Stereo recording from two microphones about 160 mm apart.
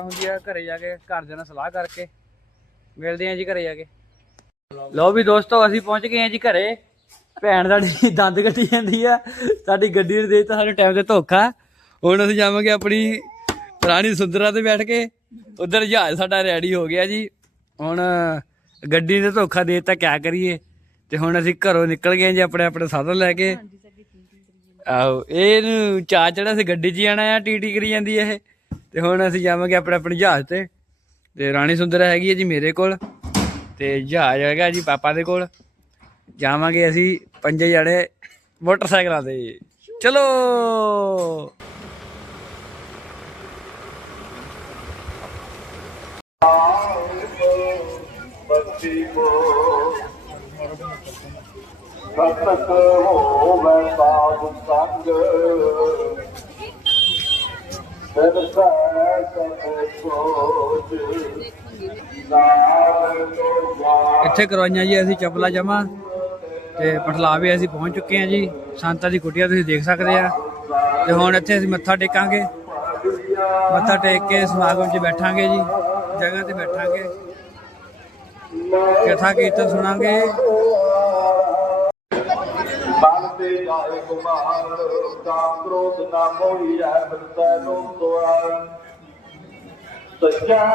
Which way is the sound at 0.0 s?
15° left (ahead or behind).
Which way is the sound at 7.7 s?
20° left (ahead or behind).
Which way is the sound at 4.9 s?
5° left (ahead or behind).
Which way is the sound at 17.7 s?
25° left (ahead or behind).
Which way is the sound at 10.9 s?
5° left (ahead or behind).